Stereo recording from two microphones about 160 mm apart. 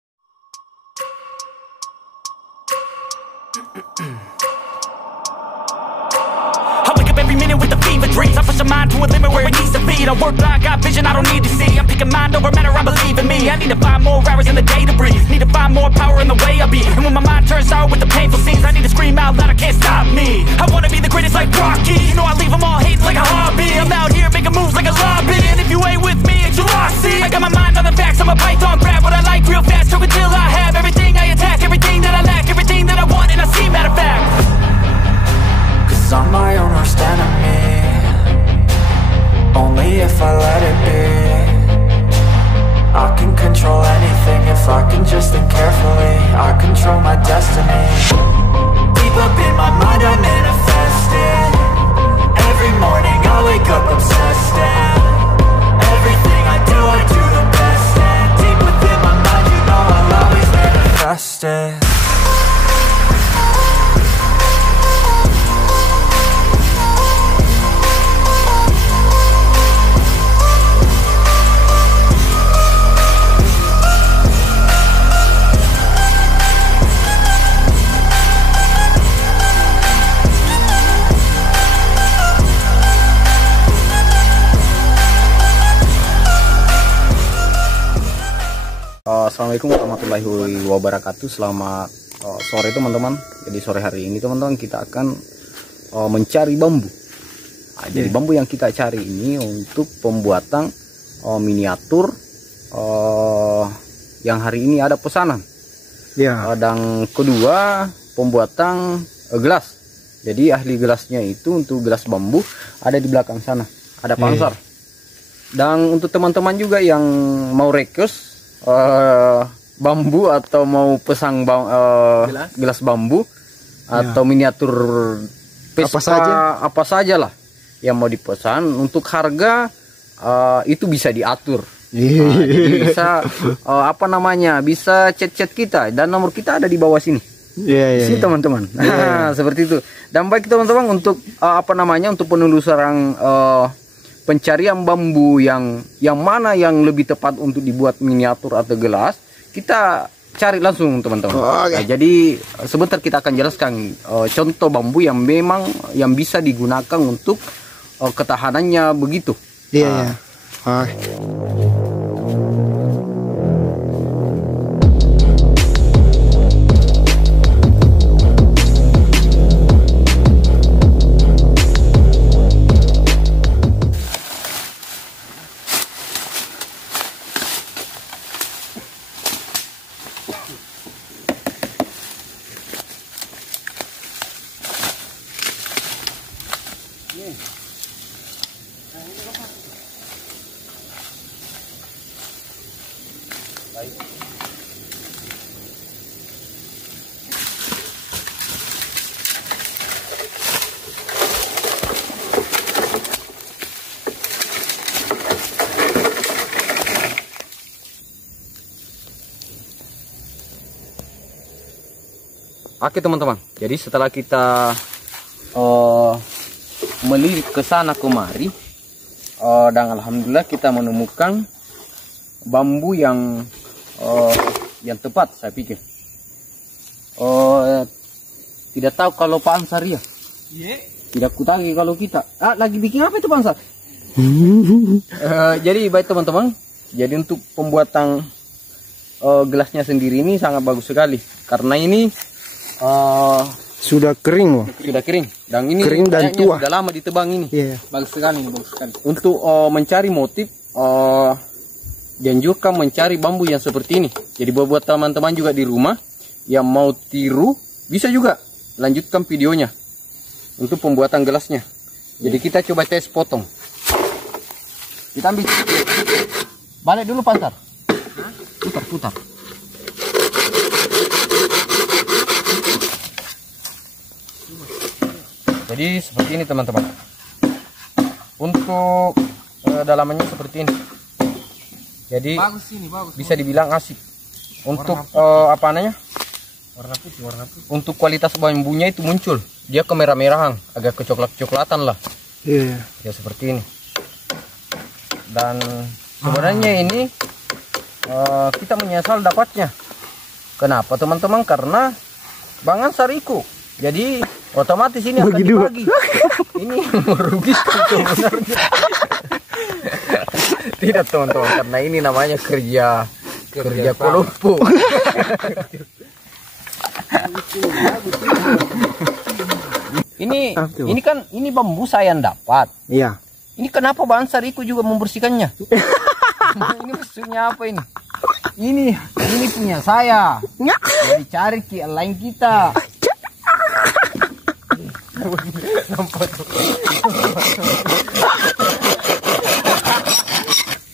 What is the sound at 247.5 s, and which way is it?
Humming, 25° left (ahead or behind).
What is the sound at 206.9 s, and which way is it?
Bird, 65° right (ahead or behind).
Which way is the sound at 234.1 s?
20° left (ahead or behind).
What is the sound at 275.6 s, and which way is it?
Speech, 5° right (ahead or behind).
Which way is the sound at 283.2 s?
Centre (ahead or behind).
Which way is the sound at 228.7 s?
Centre (ahead or behind).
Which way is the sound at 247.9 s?
35° right (ahead or behind).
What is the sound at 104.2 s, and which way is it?
Speech, centre (ahead or behind).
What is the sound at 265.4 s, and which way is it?
Rub, centre (ahead or behind).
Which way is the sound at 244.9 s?
Centre (ahead or behind).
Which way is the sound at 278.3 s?
Centre (ahead or behind).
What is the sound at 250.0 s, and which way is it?
Speech, 15° left (ahead or behind).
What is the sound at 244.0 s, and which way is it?
Speech, 15° left (ahead or behind).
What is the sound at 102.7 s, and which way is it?
Mantra, centre (ahead or behind).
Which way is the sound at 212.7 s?
Centre (ahead or behind).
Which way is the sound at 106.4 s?
Centre (ahead or behind).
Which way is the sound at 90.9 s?
Centre (ahead or behind).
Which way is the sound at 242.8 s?
10° right (ahead or behind).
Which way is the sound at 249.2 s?
10° left (ahead or behind).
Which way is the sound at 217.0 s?
Centre (ahead or behind).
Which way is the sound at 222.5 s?
5° left (ahead or behind).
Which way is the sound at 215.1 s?
5° right (ahead or behind).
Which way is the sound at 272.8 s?
5° left (ahead or behind).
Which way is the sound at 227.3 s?
5° right (ahead or behind).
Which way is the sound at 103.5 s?
Centre (ahead or behind).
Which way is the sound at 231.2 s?
30° left (ahead or behind).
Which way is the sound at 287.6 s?
Centre (ahead or behind).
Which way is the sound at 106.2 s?
15° left (ahead or behind).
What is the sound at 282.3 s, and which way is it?
Speech, 30° left (ahead or behind).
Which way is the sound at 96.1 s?
Centre (ahead or behind).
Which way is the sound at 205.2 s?
80° right.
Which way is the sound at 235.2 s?
Centre (ahead or behind).